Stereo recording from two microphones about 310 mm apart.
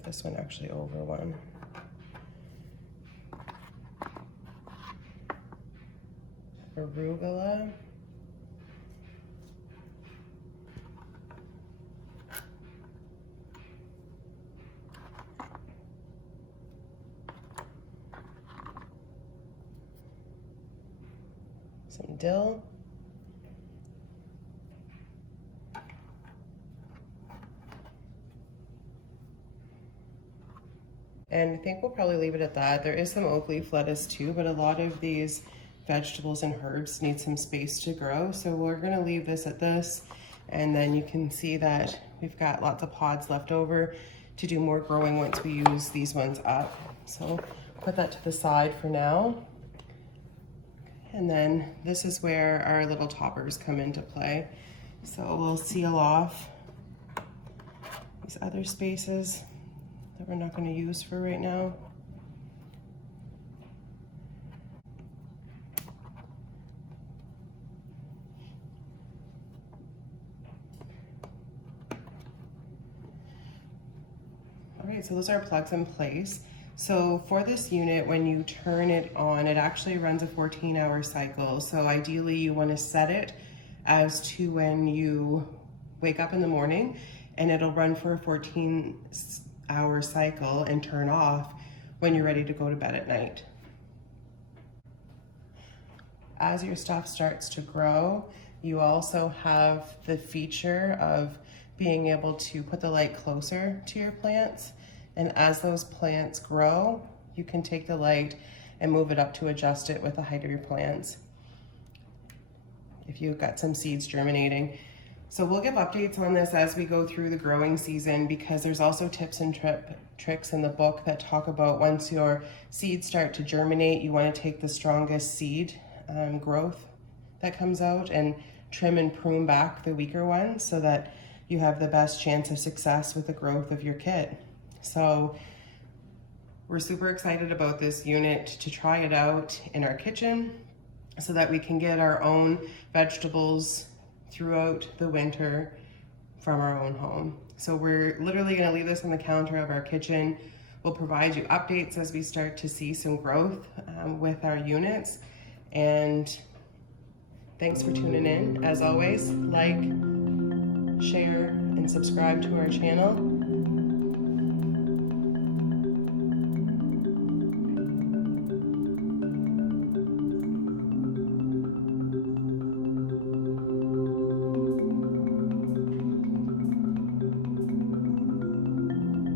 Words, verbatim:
this one actually over one. Arugula. Some dill. And I think we'll probably leave it at that. There is some oak leaf lettuce too, but a lot of these vegetables and herbs need some space to grow. So we're gonna leave this at this. And then you can see that we've got lots of pods left over to do more growing once we use these ones up. So put that to the side for now. And then this is where our little toppers come into play. So we'll seal off these other spaces that we're not going to use for right now. All right, so those are plugs in place. So for this unit, when you turn it on, it actually runs a fourteen hour cycle. So ideally you want to set it as to when you wake up in the morning, and it'll run for a fourteen hour cycle and turn off when you're ready to go to bed at night. As your stuff starts to grow, you also have the feature of being able to put the light closer to your plants. And as those plants grow, you can take the light and move it up to adjust it with the height of your plants if you've got some seeds germinating. So we'll give updates on this as we go through the growing season, because there's also tips and trip, tricks in the book that talk about once your seeds start to germinate, you want to take the strongest seed um, growth that comes out and trim and prune back the weaker ones so that you have the best chance of success with the growth of your kit. So we're super excited about this unit to try it out in our kitchen so that we can get our own vegetables throughout the winter from our own home. So we're literally going to leave this on the counter of our kitchen. We'll provide you updates as we start to see some growth um, with our units. And thanks for tuning in. As always, like, share, and subscribe to our channel.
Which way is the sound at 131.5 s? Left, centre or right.
Left.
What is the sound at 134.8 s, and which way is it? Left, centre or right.
Speech, left.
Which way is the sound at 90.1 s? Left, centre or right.
Left.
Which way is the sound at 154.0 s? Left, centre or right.
Left.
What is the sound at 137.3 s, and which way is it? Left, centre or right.
Speech, left.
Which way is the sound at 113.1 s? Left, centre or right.
Left.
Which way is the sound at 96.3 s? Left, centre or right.
Left.